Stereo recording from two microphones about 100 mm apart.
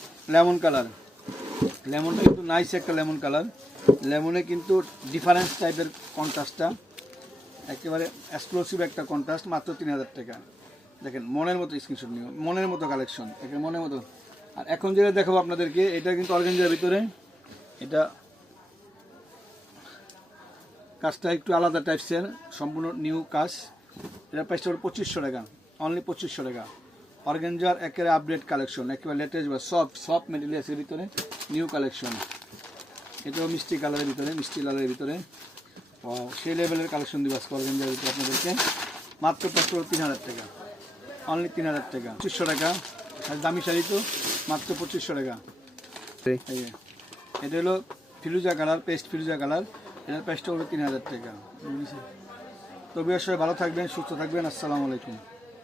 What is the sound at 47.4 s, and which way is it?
Speech, 5° left (ahead or behind).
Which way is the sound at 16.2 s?
Centre (ahead or behind).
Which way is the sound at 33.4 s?
5° left (ahead or behind).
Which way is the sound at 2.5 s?
5° left (ahead or behind).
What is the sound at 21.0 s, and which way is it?
A man's voice, 5° right (ahead or behind).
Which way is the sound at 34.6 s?
15° left (ahead or behind).